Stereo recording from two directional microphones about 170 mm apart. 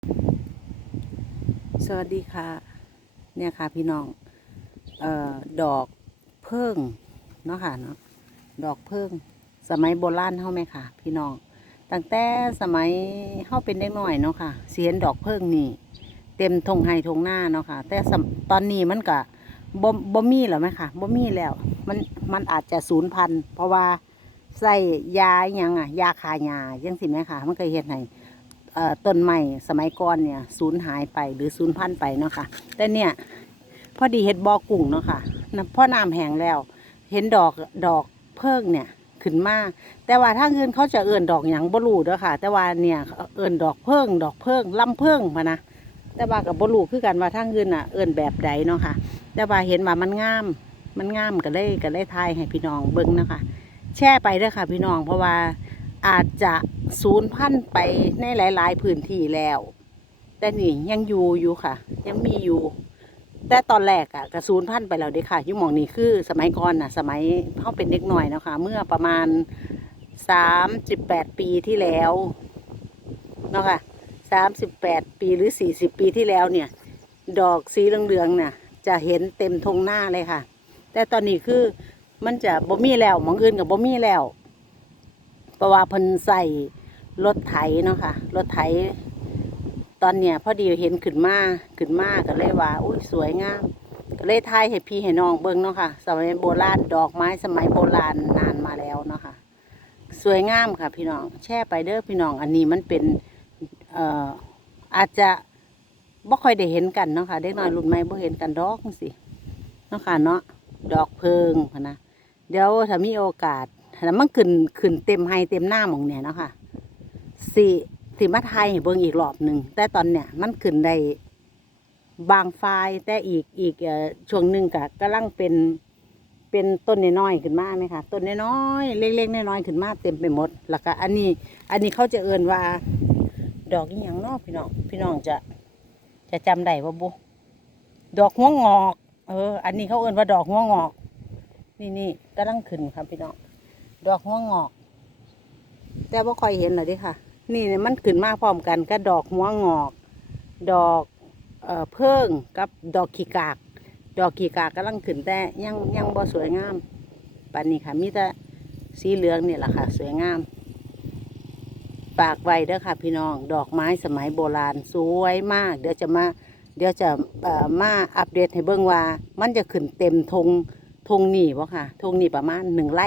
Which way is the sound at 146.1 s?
20° left (ahead or behind).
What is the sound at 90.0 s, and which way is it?
Speech, 10° left (ahead or behind).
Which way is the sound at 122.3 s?
10° left (ahead or behind).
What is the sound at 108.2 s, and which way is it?
Speech, 10° left (ahead or behind).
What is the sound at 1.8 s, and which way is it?
Speech, 10° left (ahead or behind).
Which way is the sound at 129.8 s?
15° left (ahead or behind).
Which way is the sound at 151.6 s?
10° left (ahead or behind).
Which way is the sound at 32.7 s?
10° left (ahead or behind).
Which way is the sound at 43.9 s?
10° left (ahead or behind).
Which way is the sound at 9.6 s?
15° left (ahead or behind).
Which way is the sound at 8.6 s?
25° left (ahead or behind).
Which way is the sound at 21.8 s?
15° left (ahead or behind).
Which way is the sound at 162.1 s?
10° left (ahead or behind).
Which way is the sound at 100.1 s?
10° left (ahead or behind).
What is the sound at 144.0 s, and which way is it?
Speech, 25° left (ahead or behind).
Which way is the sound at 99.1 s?
25° left (ahead or behind).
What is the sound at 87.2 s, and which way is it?
Speech, 15° left (ahead or behind).